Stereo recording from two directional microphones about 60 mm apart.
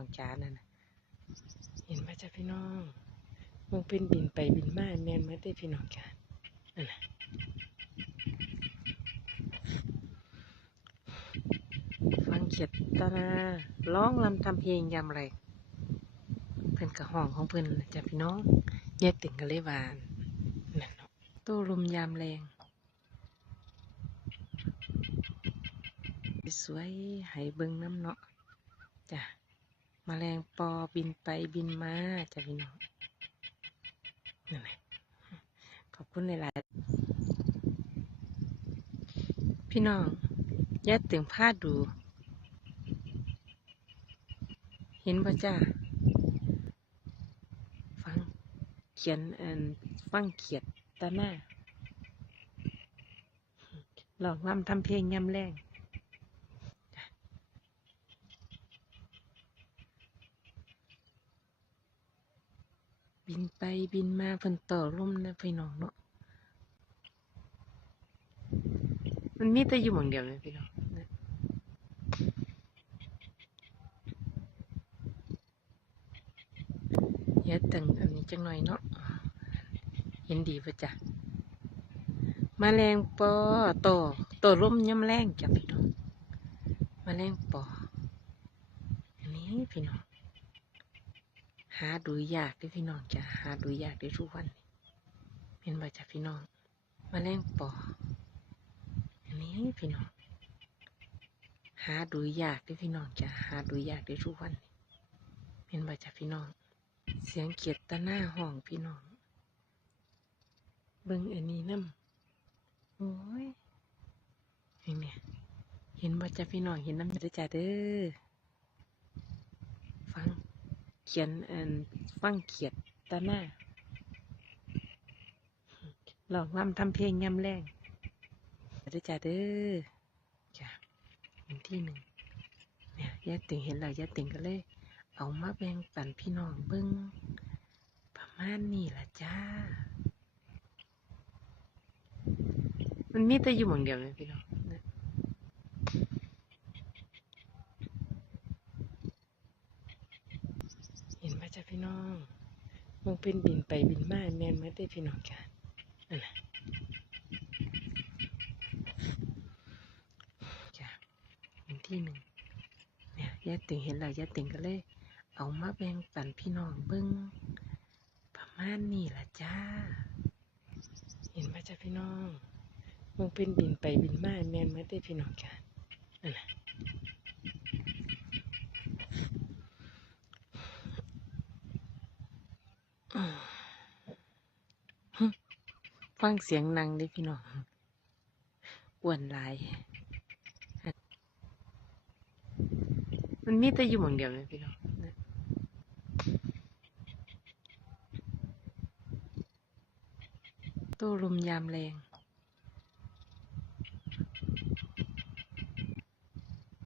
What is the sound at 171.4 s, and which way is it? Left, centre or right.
Speech, centre.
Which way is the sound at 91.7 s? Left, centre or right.
Left.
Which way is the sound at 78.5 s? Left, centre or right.
Left.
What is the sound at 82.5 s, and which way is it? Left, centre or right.
Speech, left.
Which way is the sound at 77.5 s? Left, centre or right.
Left.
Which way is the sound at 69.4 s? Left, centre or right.
Left.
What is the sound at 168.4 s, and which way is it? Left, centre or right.
Speech, left.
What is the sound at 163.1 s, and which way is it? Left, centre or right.
Speech, centre.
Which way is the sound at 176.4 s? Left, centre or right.
Right.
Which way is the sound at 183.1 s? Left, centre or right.
Centre.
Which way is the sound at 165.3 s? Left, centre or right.
Left.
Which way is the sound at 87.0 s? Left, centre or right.
Left.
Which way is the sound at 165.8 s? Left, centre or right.
Centre.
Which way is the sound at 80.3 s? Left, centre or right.
Left.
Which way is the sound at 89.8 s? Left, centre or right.
Left.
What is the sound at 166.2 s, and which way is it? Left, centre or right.
Speech, left.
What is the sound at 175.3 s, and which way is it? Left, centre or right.
Speech, centre.